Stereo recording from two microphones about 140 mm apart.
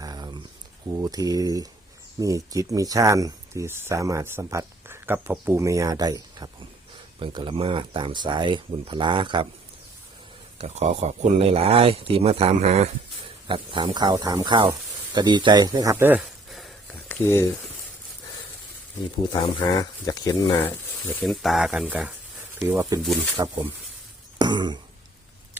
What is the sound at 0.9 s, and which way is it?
Speech, 25° right (ahead or behind).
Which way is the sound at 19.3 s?
30° left (ahead or behind).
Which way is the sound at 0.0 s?
30° right (ahead or behind).